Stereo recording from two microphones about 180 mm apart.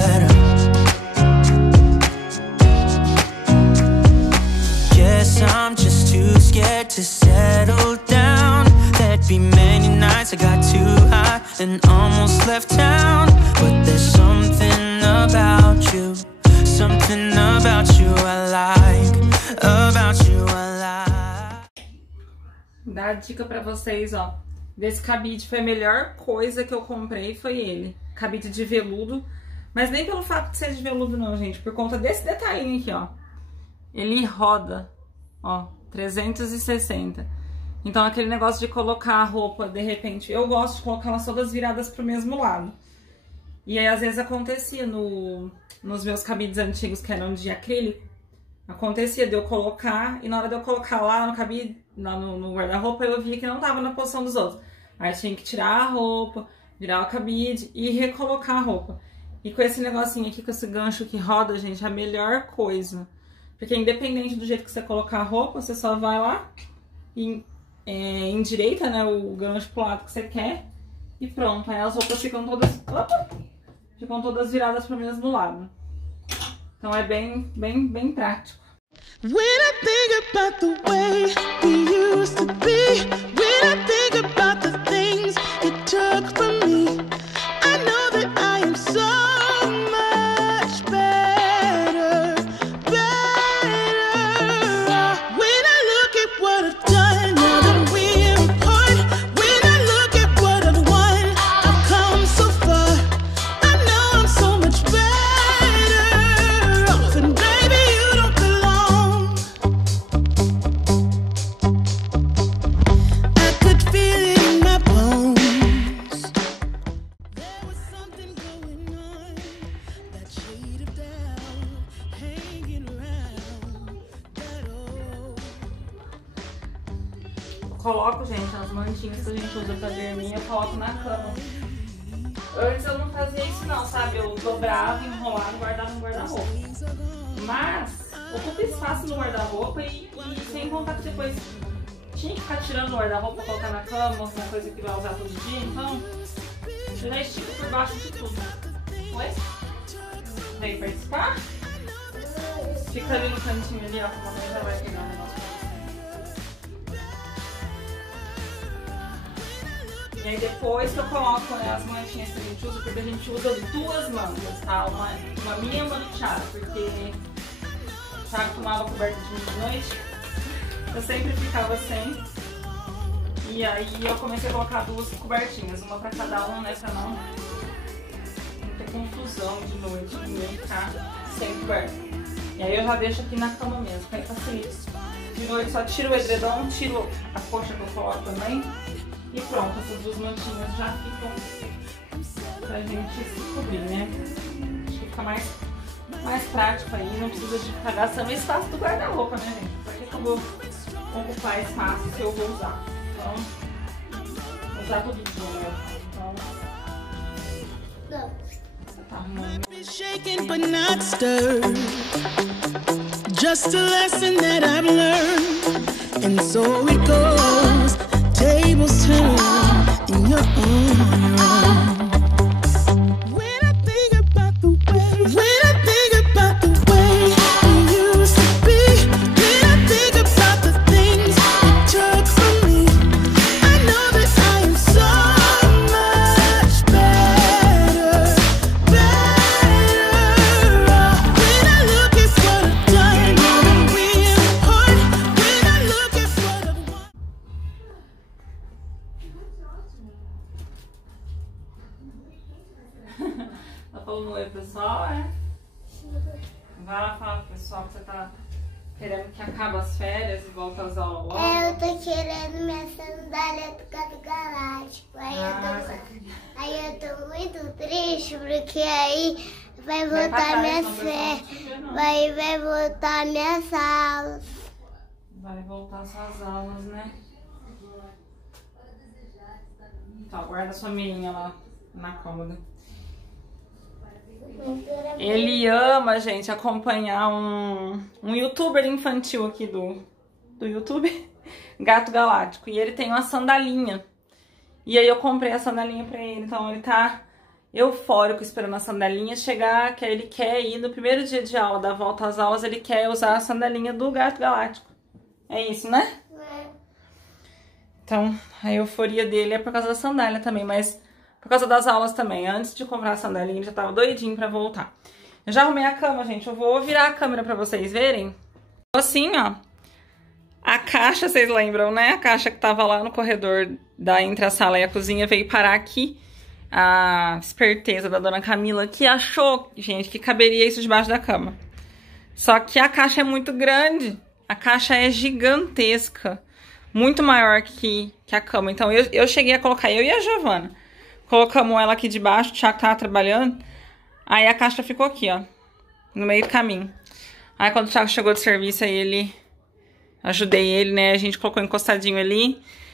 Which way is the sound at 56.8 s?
20° left (ahead or behind).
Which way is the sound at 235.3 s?
Centre (ahead or behind).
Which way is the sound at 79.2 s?
Centre (ahead or behind).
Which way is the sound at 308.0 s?
Centre (ahead or behind).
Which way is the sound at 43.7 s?
15° left (ahead or behind).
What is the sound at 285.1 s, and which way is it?
A woman's voice, 5° right (ahead or behind).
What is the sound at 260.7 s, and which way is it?
Child singing, 10° left (ahead or behind).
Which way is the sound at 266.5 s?
5° left (ahead or behind).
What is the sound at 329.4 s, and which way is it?
Speech, 5° left (ahead or behind).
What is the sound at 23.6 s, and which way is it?
Speech, 10° left (ahead or behind).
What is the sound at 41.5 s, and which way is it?
Speech, 15° left (ahead or behind).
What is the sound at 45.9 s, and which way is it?
Speech, 15° left (ahead or behind).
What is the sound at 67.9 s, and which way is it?
Speech, 20° left (ahead or behind).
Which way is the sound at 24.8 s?
25° left (ahead or behind).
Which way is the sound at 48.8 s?
15° left (ahead or behind).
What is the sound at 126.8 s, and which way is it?
Music, centre (ahead or behind).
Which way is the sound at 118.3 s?
Centre (ahead or behind).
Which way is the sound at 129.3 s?
Centre (ahead or behind).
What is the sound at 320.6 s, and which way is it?
Speech, centre (ahead or behind).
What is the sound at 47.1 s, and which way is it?
A woman's voice, 20° left (ahead or behind).